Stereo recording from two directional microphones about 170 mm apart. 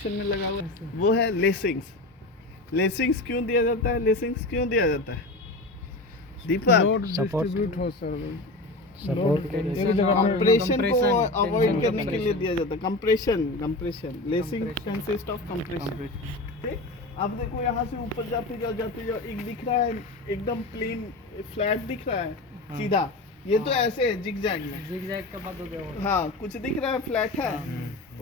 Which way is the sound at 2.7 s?
85° left.